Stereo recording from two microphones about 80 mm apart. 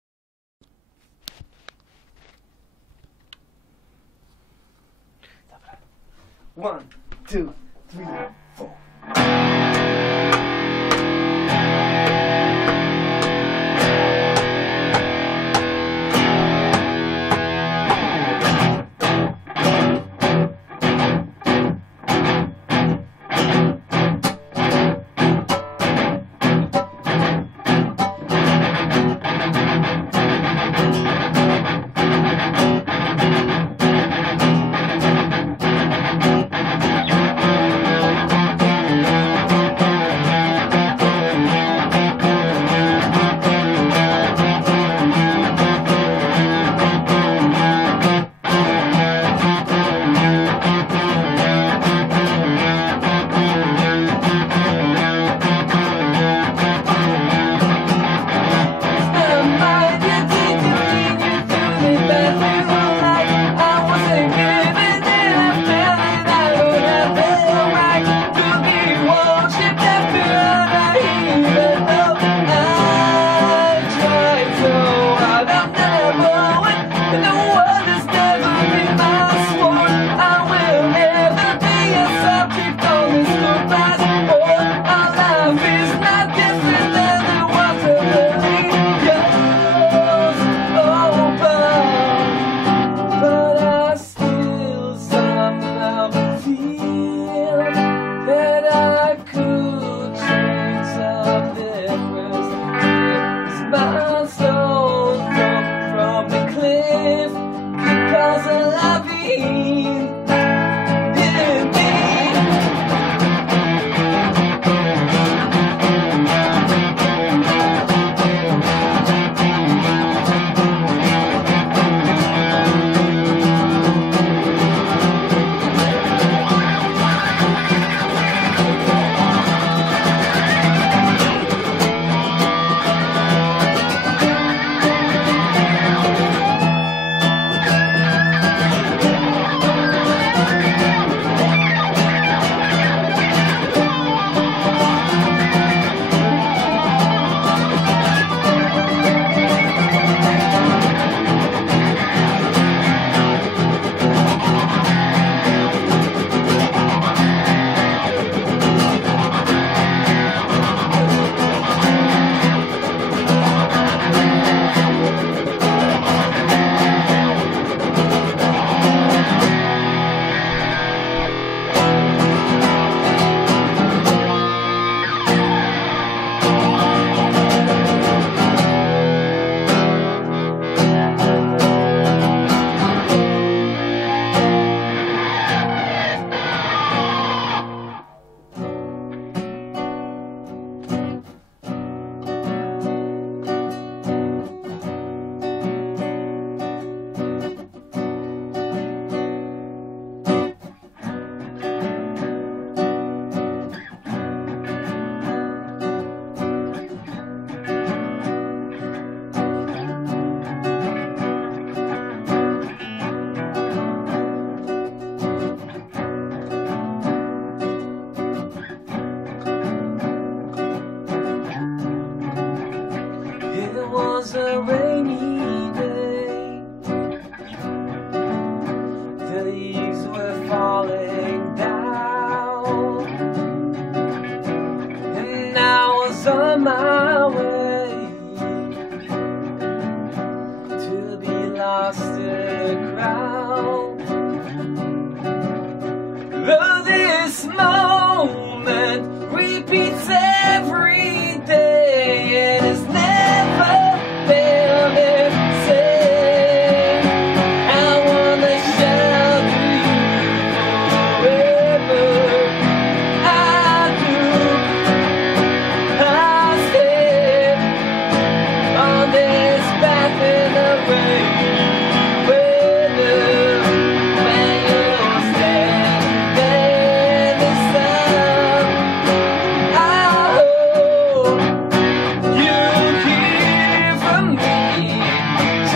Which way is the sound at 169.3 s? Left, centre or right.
Centre.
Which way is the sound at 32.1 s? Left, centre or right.
Centre.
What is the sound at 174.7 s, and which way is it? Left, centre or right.
Music, centre.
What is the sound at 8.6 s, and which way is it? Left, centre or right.
Music, centre.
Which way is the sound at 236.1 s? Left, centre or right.
Right.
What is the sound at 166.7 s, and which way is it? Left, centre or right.
Music, centre.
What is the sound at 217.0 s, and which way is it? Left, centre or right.
Music, right.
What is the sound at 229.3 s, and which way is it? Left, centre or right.
Music, right.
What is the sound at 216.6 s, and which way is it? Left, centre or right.
Music, centre.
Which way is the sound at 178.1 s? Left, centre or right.
Right.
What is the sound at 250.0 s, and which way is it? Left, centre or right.
Music, right.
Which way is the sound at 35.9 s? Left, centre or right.
Centre.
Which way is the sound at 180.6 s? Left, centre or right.
Centre.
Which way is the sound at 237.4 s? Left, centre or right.
Right.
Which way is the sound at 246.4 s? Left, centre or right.
Right.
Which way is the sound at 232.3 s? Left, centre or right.
Centre.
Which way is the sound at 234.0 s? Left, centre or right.
Centre.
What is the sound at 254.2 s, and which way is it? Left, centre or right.
Music, right.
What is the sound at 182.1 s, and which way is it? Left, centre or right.
Music, right.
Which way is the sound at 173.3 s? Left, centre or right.
Right.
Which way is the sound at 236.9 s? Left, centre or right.
Right.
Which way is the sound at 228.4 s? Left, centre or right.
Centre.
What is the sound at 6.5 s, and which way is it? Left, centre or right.
Speech, centre.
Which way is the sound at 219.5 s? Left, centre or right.
Right.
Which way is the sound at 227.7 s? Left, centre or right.
Right.